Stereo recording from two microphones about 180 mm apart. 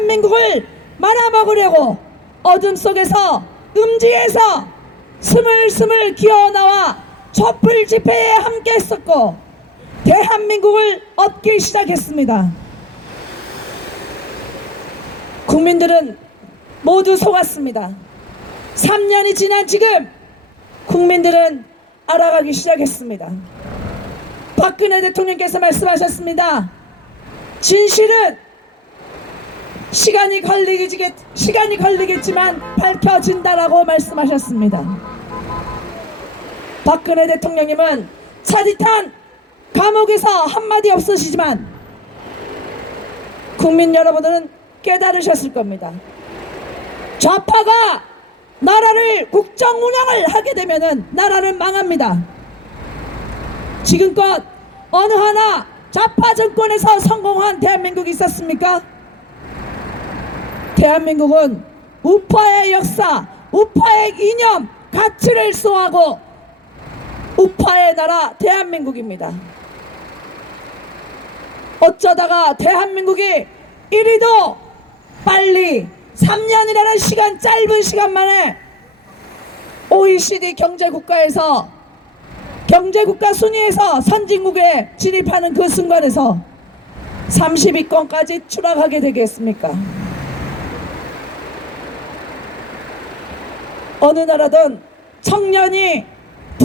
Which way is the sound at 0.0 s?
35° left (ahead or behind).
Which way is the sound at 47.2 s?
35° left (ahead or behind).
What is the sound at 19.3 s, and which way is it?
A woman's voice, 35° left (ahead or behind).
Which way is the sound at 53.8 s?
35° left (ahead or behind).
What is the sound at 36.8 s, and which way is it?
A woman's voice, 35° left (ahead or behind).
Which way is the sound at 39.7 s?
35° left (ahead or behind).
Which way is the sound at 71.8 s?
35° left (ahead or behind).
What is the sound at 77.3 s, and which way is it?
A man's voice, 35° left (ahead or behind).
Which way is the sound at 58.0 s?
35° left (ahead or behind).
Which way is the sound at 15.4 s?
35° left (ahead or behind).